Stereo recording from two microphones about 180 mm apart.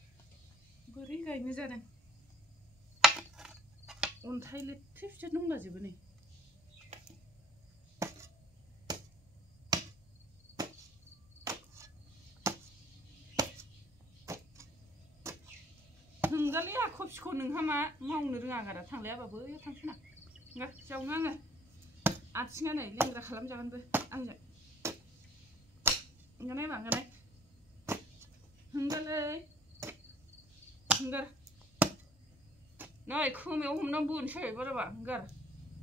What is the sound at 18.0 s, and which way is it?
Speech, 10° right (ahead or behind).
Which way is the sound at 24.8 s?
15° right (ahead or behind).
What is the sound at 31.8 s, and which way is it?
Finger snapping, 10° right (ahead or behind).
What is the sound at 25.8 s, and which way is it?
Finger snapping, 10° right (ahead or behind).